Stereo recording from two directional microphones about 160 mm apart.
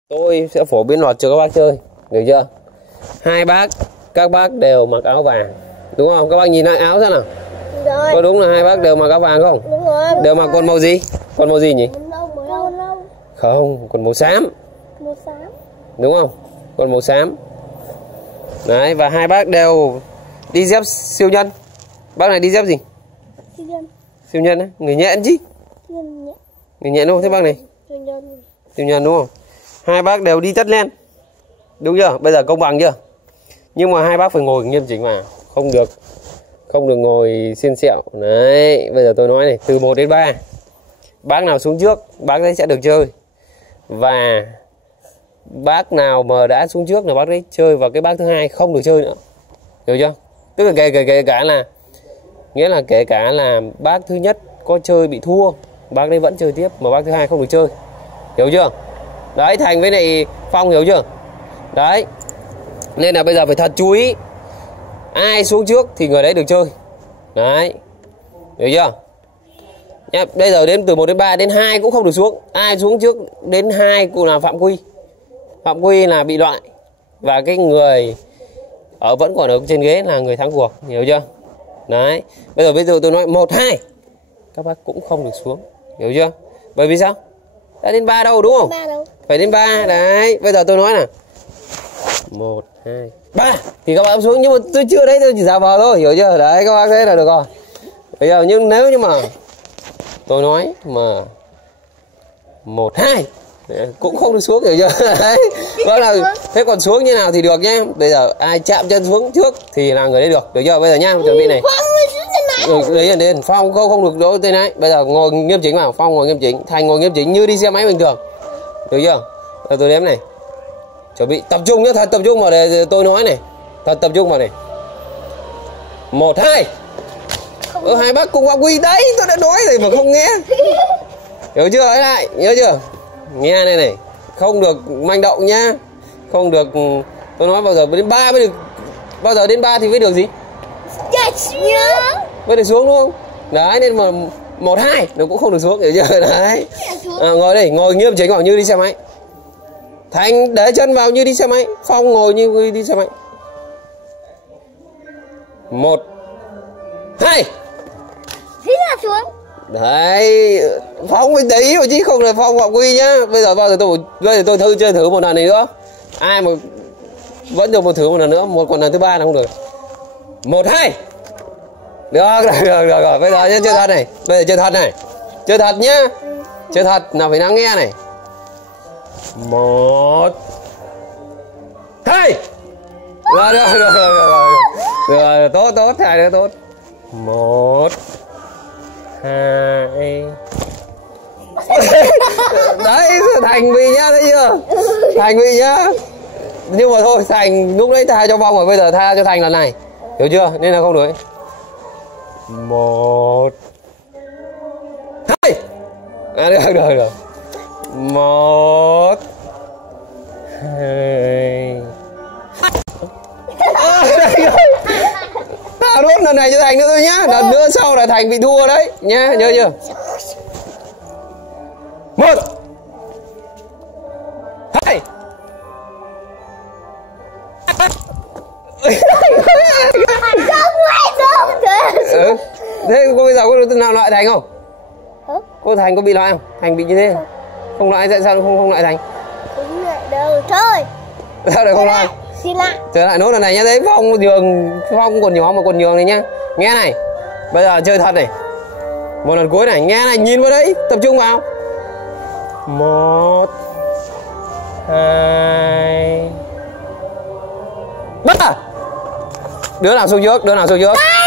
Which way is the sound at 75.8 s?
90° left.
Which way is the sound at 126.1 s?
90° left.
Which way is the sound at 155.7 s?
90° left.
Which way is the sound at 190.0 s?
90° left.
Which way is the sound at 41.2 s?
60° left (ahead or behind).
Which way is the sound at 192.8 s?
90° left.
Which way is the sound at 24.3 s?
75° left (ahead or behind).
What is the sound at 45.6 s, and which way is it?
Speech, 90° left.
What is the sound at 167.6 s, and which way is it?
Speech, 90° left.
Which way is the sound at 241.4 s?
90° left.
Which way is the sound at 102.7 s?
90° left.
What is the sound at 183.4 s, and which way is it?
Speech, 90° left.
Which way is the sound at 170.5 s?
90° left.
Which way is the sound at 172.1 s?
90° left.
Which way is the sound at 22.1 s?
75° left (ahead or behind).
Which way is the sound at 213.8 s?
90° left.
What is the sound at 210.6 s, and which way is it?
Speech, 90° left.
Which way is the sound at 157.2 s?
90° left.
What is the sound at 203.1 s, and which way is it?
Speech, 90° left.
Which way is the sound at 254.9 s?
90° left.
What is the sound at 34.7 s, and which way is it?
Speech, 85° left.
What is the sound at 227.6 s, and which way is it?
Music, 90° left.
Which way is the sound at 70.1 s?
90° left.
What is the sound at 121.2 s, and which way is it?
Speech, 90° left.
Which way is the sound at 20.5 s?
85° left.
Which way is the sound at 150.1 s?
90° left.